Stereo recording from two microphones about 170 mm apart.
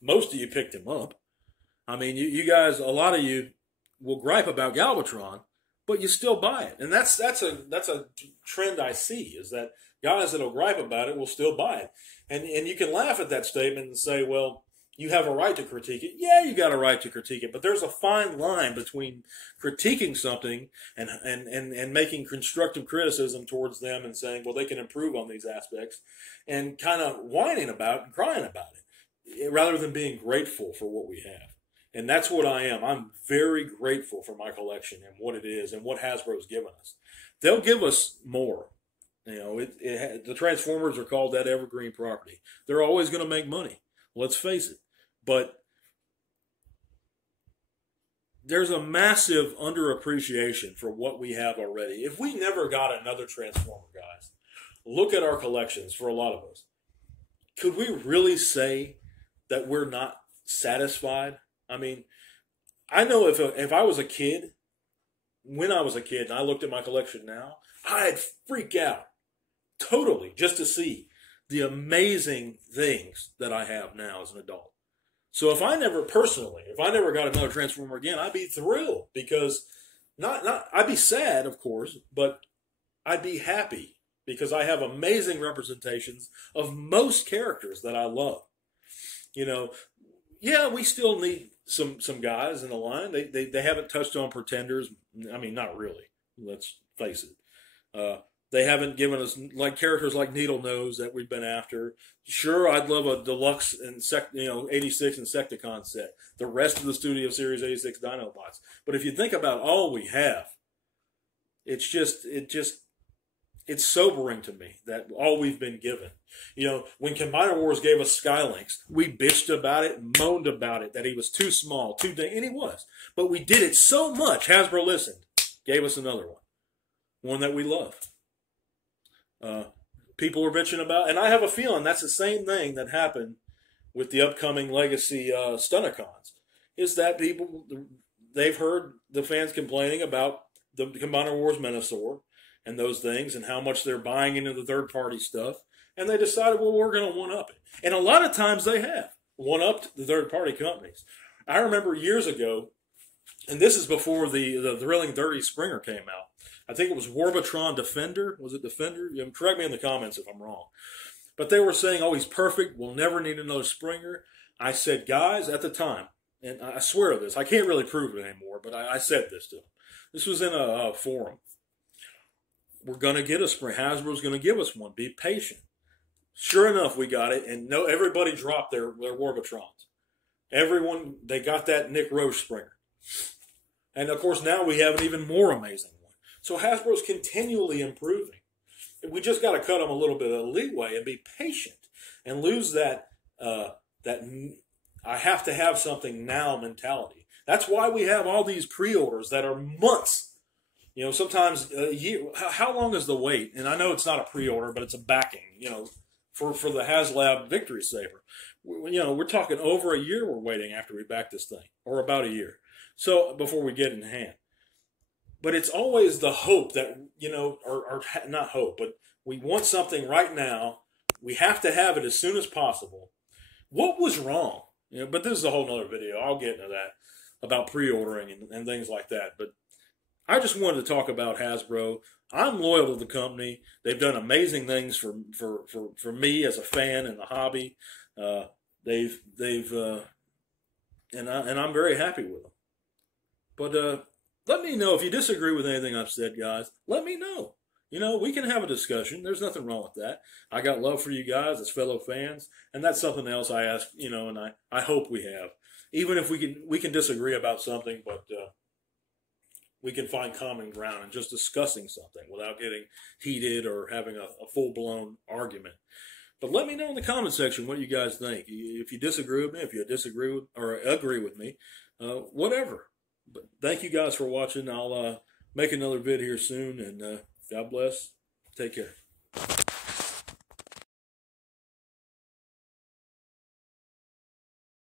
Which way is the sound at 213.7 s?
15° right (ahead or behind).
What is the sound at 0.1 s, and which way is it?
Speech, 15° right (ahead or behind).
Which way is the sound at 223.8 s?
20° right (ahead or behind).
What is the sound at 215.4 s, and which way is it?
Speech, 20° right (ahead or behind).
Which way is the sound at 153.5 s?
20° right (ahead or behind).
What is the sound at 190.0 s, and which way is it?
A man's voice, 15° right (ahead or behind).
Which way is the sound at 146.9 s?
25° right (ahead or behind).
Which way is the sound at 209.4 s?
20° right (ahead or behind).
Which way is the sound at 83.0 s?
15° right (ahead or behind).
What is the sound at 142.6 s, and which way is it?
Speech, 15° right (ahead or behind).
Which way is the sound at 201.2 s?
20° right (ahead or behind).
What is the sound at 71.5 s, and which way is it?
A man's voice, 20° right (ahead or behind).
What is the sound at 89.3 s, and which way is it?
A man's voice, 15° right (ahead or behind).